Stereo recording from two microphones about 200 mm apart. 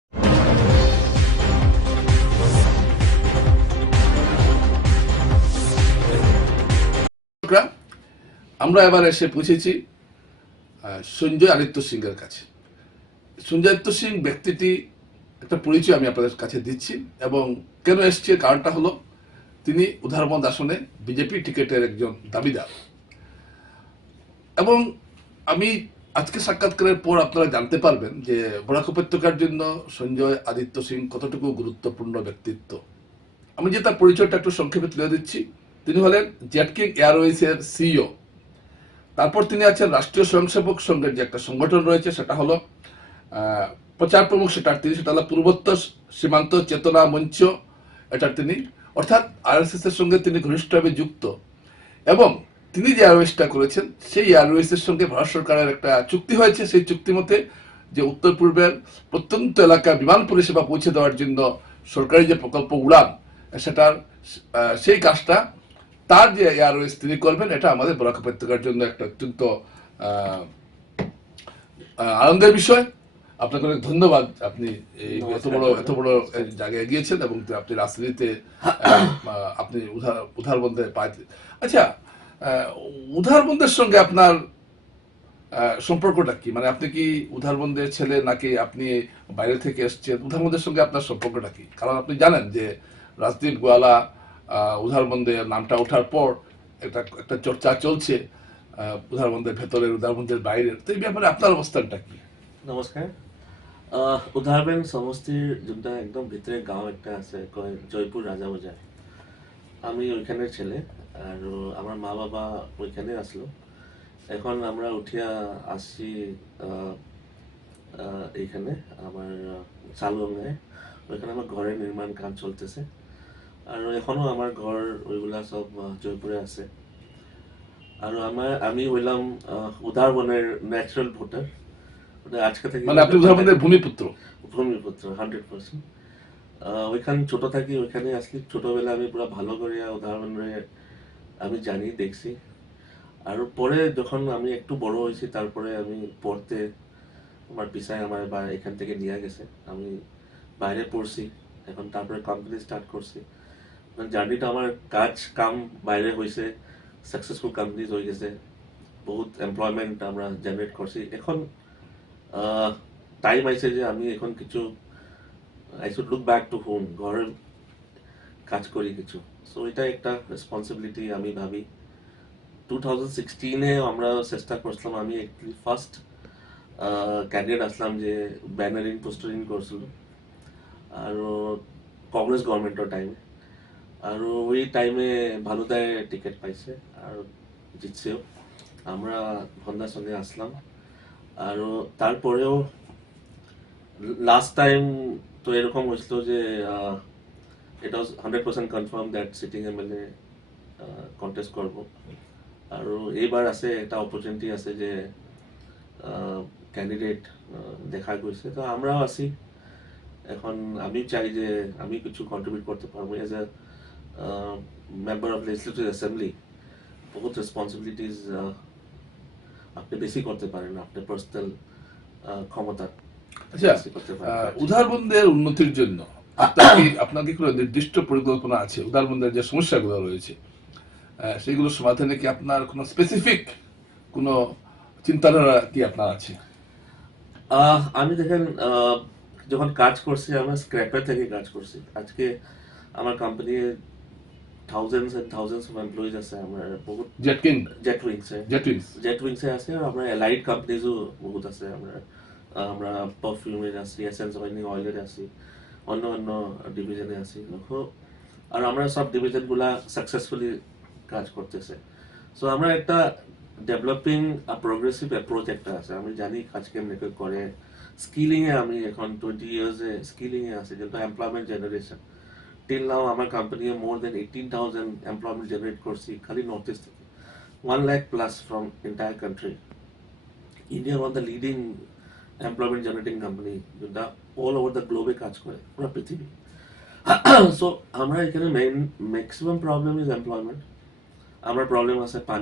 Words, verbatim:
আমরা এবার এসে পৌঁছেছি সঞ্জয় আদিত্য সিংহের কাছে। সঞ্জয় আদিত্য সিং ব্যক্তিটি একটা পরিচয় আমি আপনাদের কাছে দিচ্ছি, এবং কেন এসছি কারণটা হলো তিনি উধারবন্দ আসনে বিজেপি টিকেটের একজন দাবিদার। এবং আমি আজকে সাক্ষাৎকারের পর আপনারা জানতে পারবেন যে বরাক উপত্যকার জন্য সঞ্জয় আদিত্য সিং কতটুকু গুরুত্বপূর্ণ ব্যক্তিত্ব। আমি যে তার পরিচয়টা একটু সংক্ষেপে তুলে দিচ্ছি। তিনি হলেন জেট কিং এয়ারওয়েজের সিইও। তারপর তিনি আছেন রাষ্ট্রীয় স্বয়ংসেবক সংঘের যে একটা সংগঠন রয়েছে, সেটা হলো প্রচার প্রমুখ, সেটার তিনি সেটা হলো পূর্বোত্তর সীমান্ত চেতনা মঞ্চ, এটার তিনি অর্থাৎ আরএসএস এর সঙ্গে তিনি ঘনিষ্ঠভাবে যুক্ত। এবং তিনি যে এয়ারওয়েজটা করেছেন সেই এয়ারওয়েজের সঙ্গে ভারত সরকারের একটা চুক্তি হয়েছে। সেই চুক্তি মতে যে উত্তর পূর্বের প্রত্যন্ত এলাকায় বিমান পরিষেবা পৌঁছে দেওয়ার জন্য সরকারি যে প্রকল্প উড়ান, সেটার সেই কাজটা তার যে এয়ারওয়েজ তিনি করবেন, এটা আমাদের বরাক উপত্যকার জন্য একটা অত্যন্ত আনন্দের বিষয়। আপনাকে অনেক ধন্যবাদ, আপনি এত বড় এত বড় জায়গায় গিয়েছেন এবং আপনি রাজনীতিতে আপনি উধার উধারবন্দে পাইতে। আচ্ছা, উধারবন্দের সঙ্গে আপনার সম্পর্কটা কি? মানে আপনি কি উধারবন্দের ছেলে নাকি আপনি বাইরে থেকে এসছেন? উধারবন্দের সঙ্গে আপনার সম্পর্কটা কি? কারণ আপনি জানেন যে রাজদীপ গোয়ালা উধারবন্দের নামটা ওঠার পর একটা একটা চর্চা চলছে উধারবন্দের ভেতরের, উধারবন্দের বাইরের। তো এই ব্যাপারে আপনার অবস্থানটা কি? নমস্কার। উধারবন্দ সমষ্টির যোনটা একদম ভিতরে গাঁও একটা আছে কয় জয়পুর রাজাবাজার, আমি ওইখানের ছেলে। আর আমার মা বাবা ওইখানে আসলো। এখন আমরা উঠিয়া আসছি এইখানে আমার চালুঙ্গায়, ওইখানে আমার ঘরের নির্মাণ কাজ চলতেছে। আর এখনো আমার ঘর ওইগুলা সব জয়পুরে আছে। আর আমার আমি হইলাম উধারবনের ন্যাচারাল ভোটার। আজকে থেকে মানে আপনি উধারবনের ভূমিপুত্র? ভূমিপুত্র হান্ড্রেড পার্সেন্ট। ওইখানে ছোট থাকি, ওইখানে আসলি। ছোটবেলা আমি পুরো ভালো করে উধারবনের আমি জানি, দেখছি। আর পরে যখন আমি একটু বড় হয়েছি, তারপরে আমি পড়তে আমার পিছায় আমার এখান থেকে নিয়ে গেছে। আমি বাইরে পড়ছি, এখন তারপরে কোম্পানি স্টার্ট করছি। জার্নিটা আমার কাজ কাম বাইরে হয়েছে, সাকসেসফুল কোম্পানিজ হয়ে গেছে, বহুত এমপ্লয়মেন্ট আমরা জেনারেট করছি। এখন টাইম আইছে যে আমি এখন কিছু I should look back to home, ঘরের কাজ করি কিছু। সো এটা একটা রেসপন্সিবিলিটি আমি ভাবি। টু থাউজেন্ড সিক্সটিনে আমরা চেষ্টা করছিলাম, আমি অ্যাকচুয়ালি ফার্স্ট ক্যান্ডিডেট আসলাম যে ব্যানারিং পোস্টারিং করছিল আর কংগ্রেস গভর্নমেন্টের টাইমে। আর ওই টাইমে ভালোদায় টিকিট পাইছে আর জিতছেও। আমরা ভন্দার সঙ্গে আসলাম। আর তারপরেও লাস্ট টাইম তো এরকম হয়েছিল যে এটা ওয়াজ hundred percent confirm that sitting M L A contest করব। আর এইবার আছে একটা অপরচুনিটি আছে যে ক্যান্ডিডেট দেখা গেছে, তো আমরাও আছি। এখন আমি চাই যে আমি কিছু কন্ট্রিবিউট করতে পারবো as a member of legislative assembly. বহুত রেসপন্সিবিলিটিস আপনি বেশি করতে পারেন আপনার পার্সোনাল ক্ষমতা। আচ্ছা, উধারবন্দের উন্নতির জন্য আপনার কি আপনার কি কোনো নির্দিষ্ট পরিকল্পনা আছে? উধারবন্দের যে সমস্যাগুলো রয়েছে সেগুলো সমাধানে কি আপনার কোনো স্পেসিফিক কোনো চিন্তাধারা কি আপনার আছে? আমি দেখেন যখন কাজ করছি আমরা স্ক্র্যাপার থেকে কাজ করছি। আজকে আমার company thousands and thousands of employees আছে। আমরা বহুত jet king jet wings jet wings jet উইংসে আছে। আর আমরা এলাইড কোম্পানিজও বহুত আছে। আমরা আমরা পারফিউমের আছি, এসেন্স অয়েলের আছি, অন্য অন্য ডিভিশনে আছি। আর আমরা সব ডিভিশনগুলা সাকসেসফুলি কাজ করতেছে। সো আমরা একটা ডেভেলপিং আ প্রোগ্রেসিভ অ্যাপ্রোচ একটা আছে। আমি জানি কাজ কেমনে করে। স্কিলিং এ আমি এখন টোয়েন্টি ইয়ার্সে স্কিলিং এ আছে, যেটা এমপ্লয়মেন্ট জেনারেশন। টিল নাও আমার কোম্পানি মোর দেন এইটিন থাউজেন্ড এমপ্লয়মেন্ট জেনারেট করছি খালি নর্থ ইস্ট থেকে, one lakh plus from entire country. India one the leading employment generating company, যেটা অল ওভার দ্য গ্লোবে কাজ করে পুরো পৃথিবী। সো আমরা এখানে main maximum problem is employment. আমার প্রবলেম আছে পানি।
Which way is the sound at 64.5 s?
15° left (ahead or behind).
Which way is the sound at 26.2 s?
20° left (ahead or behind).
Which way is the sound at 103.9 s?
15° right (ahead or behind).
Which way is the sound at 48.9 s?
15° left (ahead or behind).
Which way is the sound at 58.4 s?
15° left (ahead or behind).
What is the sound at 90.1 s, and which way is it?
Speech, 15° left (ahead or behind).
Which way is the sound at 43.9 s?
15° left (ahead or behind).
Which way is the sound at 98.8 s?
15° left (ahead or behind).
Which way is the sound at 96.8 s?
20° left (ahead or behind).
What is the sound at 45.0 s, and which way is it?
Speech, 15° left (ahead or behind).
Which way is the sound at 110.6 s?
5° right (ahead or behind).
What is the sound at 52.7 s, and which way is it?
Speech, 15° left (ahead or behind).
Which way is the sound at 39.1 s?
15° left (ahead or behind).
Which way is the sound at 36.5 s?
15° left (ahead or behind).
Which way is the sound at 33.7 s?
20° left (ahead or behind).